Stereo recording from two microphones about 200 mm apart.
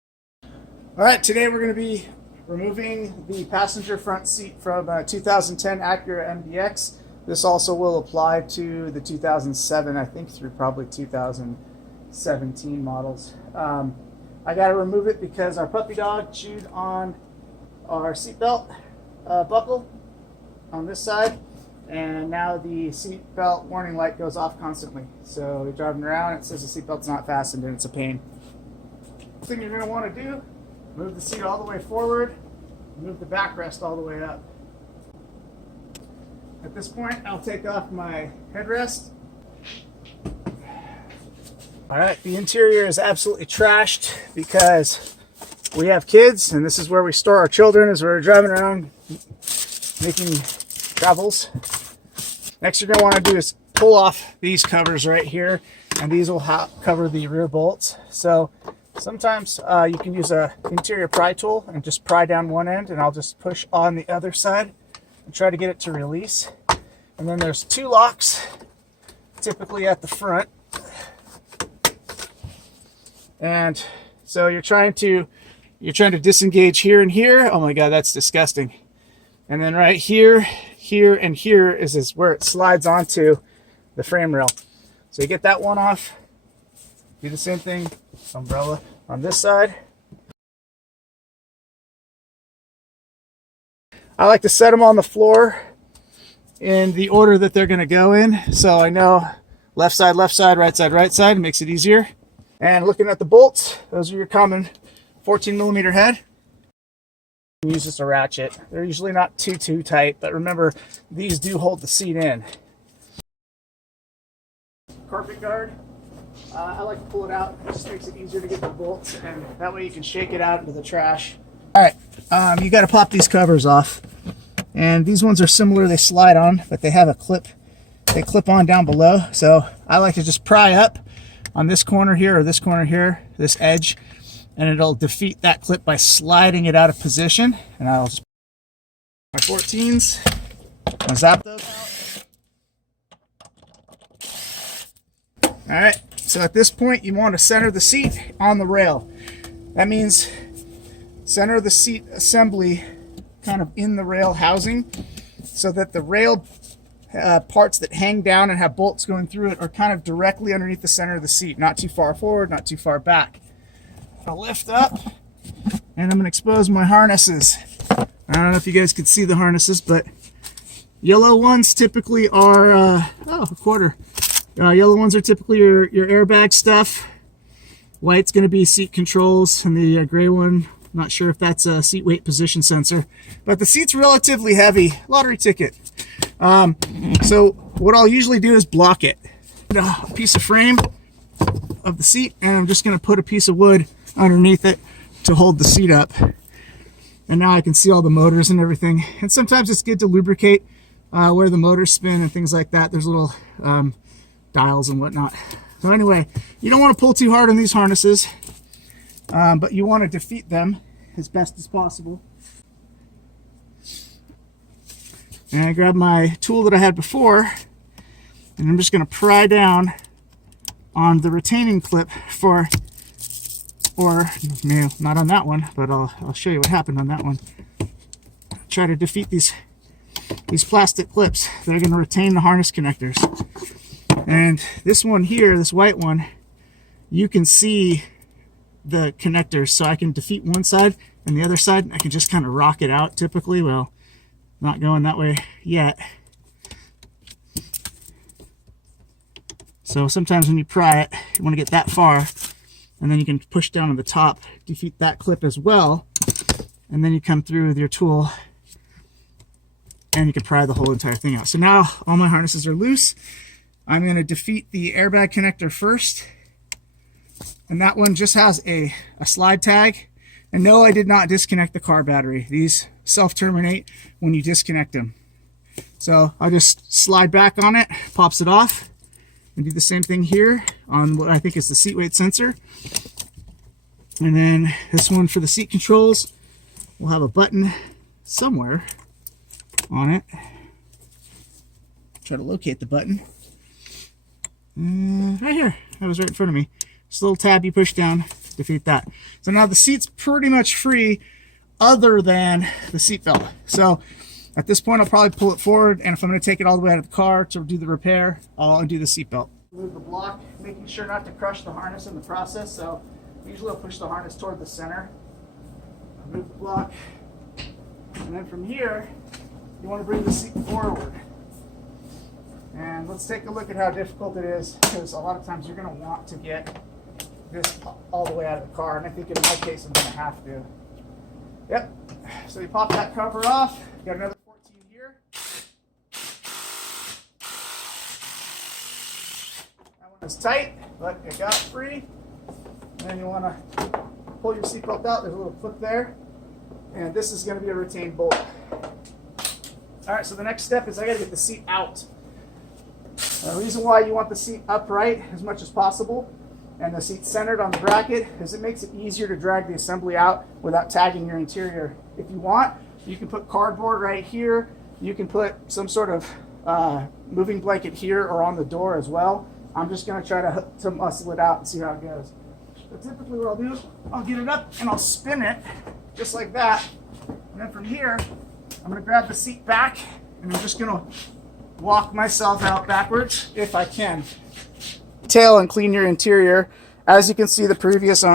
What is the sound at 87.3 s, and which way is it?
Speech, 20° right (ahead or behind).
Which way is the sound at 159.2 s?
45° left (ahead or behind).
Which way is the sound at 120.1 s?
15° left (ahead or behind).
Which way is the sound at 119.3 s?
5° right (ahead or behind).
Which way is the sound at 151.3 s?
60° left (ahead or behind).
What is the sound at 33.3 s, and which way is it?
Speech, 5° left (ahead or behind).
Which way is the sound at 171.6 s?
50° left (ahead or behind).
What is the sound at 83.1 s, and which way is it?
Speech, 5° right (ahead or behind).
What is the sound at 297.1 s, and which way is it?
Speech, 40° left (ahead or behind).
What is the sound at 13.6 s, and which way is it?
A woman's voice, 15° left (ahead or behind).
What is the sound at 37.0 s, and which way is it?
Speech, centre (ahead or behind).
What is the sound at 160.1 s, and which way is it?
Speech, 50° left (ahead or behind).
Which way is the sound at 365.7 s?
Centre (ahead or behind).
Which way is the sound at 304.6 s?
45° left (ahead or behind).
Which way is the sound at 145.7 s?
60° left (ahead or behind).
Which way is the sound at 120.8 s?
40° left (ahead or behind).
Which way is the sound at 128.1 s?
45° left (ahead or behind).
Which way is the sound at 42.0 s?
25° right (ahead or behind).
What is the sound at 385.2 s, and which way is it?
Speech, centre (ahead or behind).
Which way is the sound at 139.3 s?
50° left (ahead or behind).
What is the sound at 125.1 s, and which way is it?
Speech, 40° left (ahead or behind).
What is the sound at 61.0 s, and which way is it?
Speech, 10° right (ahead or behind).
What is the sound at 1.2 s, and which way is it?
Speech, 45° left (ahead or behind).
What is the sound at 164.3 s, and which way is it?
Speech, 35° left (ahead or behind).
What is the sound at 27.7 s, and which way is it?
Speech, 25° left (ahead or behind).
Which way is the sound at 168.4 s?
55° left (ahead or behind).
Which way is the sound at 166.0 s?
35° left (ahead or behind).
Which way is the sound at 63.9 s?
10° right (ahead or behind).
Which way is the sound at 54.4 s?
45° right (ahead or behind).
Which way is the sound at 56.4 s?
20° right (ahead or behind).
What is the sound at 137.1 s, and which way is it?
Speech, 50° left (ahead or behind).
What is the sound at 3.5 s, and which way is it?
A woman's voice, 15° left (ahead or behind).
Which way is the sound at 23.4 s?
10° left (ahead or behind).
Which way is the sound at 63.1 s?
10° left (ahead or behind).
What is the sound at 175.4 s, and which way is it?
Speech, 45° left (ahead or behind).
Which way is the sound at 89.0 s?
15° right (ahead or behind).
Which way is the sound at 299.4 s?
40° left (ahead or behind).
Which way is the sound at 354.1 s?
5° left (ahead or behind).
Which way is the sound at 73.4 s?
20° right (ahead or behind).